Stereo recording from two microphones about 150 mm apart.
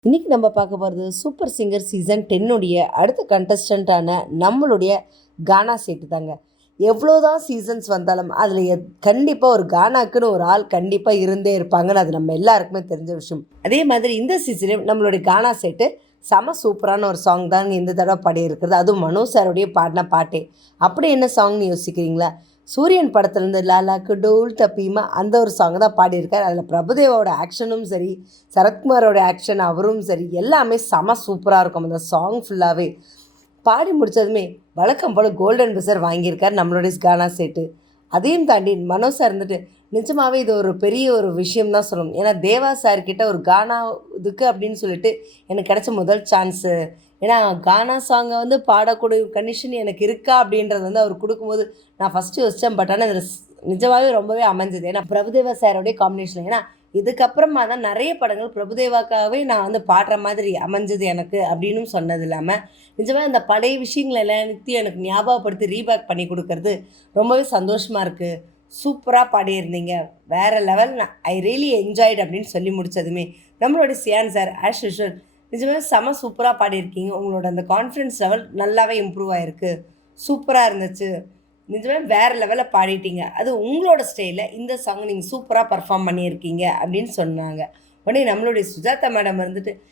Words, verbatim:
இன்றைக்கி நம்ம பார்க்க போகிறது சூப்பர் சிங்கர் சீசன் டென்னுடைய அடுத்த கண்டஸ்டண்ட்டான நம்மளுடைய கானா சேட்டு தாங்க. எவ்வளோதான் சீசன்ஸ் வந்தாலும் அதில் எ கண்டிப்பாக ஒரு கானாக்குன்னு ஒரு ஆள் கண்டிப்பாக இருந்தே இருப்பாங்கன்னு அது நம்ம எல்லாருக்குமே தெரிஞ்ச விஷயம். அதே மாதிரி இந்த சீசன்லையும் நம்மளுடைய கானா சேட்டு செம சூப்பரான ஒரு சாங் தாங்க இந்த தடவை பாடியிருக்கிறது. அதுவும் மனோ சாருடைய பாடின பாட்டே. அப்படி என்ன சாங்னு யோசிக்கிறீங்களா? சூரியன் படத்துலேருந்து லாலாக்கு டோல் டப்பீமா அந்த ஒரு சாங் தான் பாடியிருக்கார். அதில் பிரபுதேவோட ஆக்ஷனும் சரி, சரத்குமாரோட ஆக்ஷன் அவரும் சரி, எல்லாமே செம சூப்பராக இருக்கும். அந்த சாங் ஃபுல்லாகவே பாடி முடித்ததுமே வழக்கம் போல் கோல்டன் பிசர் வாங்கியிருக்கார் நம்மளுடைய கானா சேட்டு. அதையும் தாண்டி மனோ சார் இருந்துட்டு நிஜமாகவே இது ஒரு பெரிய ஒரு விஷயம் தான் சொல்லணும். ஏன்னா தேவா சார்கிட்ட ஒரு கானா இதுக்கு அப்படின்னு சொல்லிட்டு எனக்கு கிடச்ச முதல் சான்ஸு. ஏன்னா கானா சாங்கை வந்து பாடக்கூடிய கண்டிஷன் எனக்கு இருக்கா அப்படின்றது வந்து அவர் கொடுக்கும்போது நான் ஃபஸ்ட்டு யோசித்தேன். பட் ஆனால் இதில் நிஜமாகவே ரொம்பவே அமைஞ்சது. ஏன்னா பிரபுதேவா சாரோடைய காம்பினேஷன். ஏன்னா இதுக்கப்புறமா தான் நிறைய படங்கள் பிரபுதேவாக்காகவே நான் வந்து பாடுற மாதிரி அமைஞ்சது எனக்கு அப்படின்னு சொன்னது இல்லாமல் நிஜமாக இந்த பழைய விஷயங்கள் எல்லாத்தையும் எனக்கு ஞாபகப்படுத்தி ரீபேக் பண்ணி கொடுக்கறது ரொம்பவே சந்தோஷமாக இருக்குது. சூப்பராக பாடியிருந்தீங்க, வேறு லெவல், ஐ ரியலி என்ஜாய்டு அப்படின்னு சொல்லி முடித்ததுமே நம்மளோட சியான் சார் ஆஸ் யூஷுவல் நிஜமாக செம சூப்பராக பாடியிருக்கீங்க. உங்களோட அந்த கான்ஃபிடன்ஸ் லெவல் நல்லாவே இம்ப்ரூவ் ஆகிருக்கு, சூப்பராக இருந்துச்சு, நிஜமாக வேறு லெவலில் பாடிட்டீங்க, அது உங்களோட ஸ்டைலில் இந்த சாங் நீங்கள் சூப்பராக பர்ஃபார்ம் பண்ணியிருக்கீங்க அப்படின்னு சொன்னாங்க. உடனே நம்மளுடைய சுஜாதா மேடம் இருந்துட்டு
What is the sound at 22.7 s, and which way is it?
A woman's voice, 30° right (ahead or behind).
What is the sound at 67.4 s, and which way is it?
Speech, 40° right (ahead or behind).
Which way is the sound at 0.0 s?
30° right (ahead or behind).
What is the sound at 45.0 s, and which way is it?
Speech, 35° right (ahead or behind).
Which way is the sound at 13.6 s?
45° right (ahead or behind).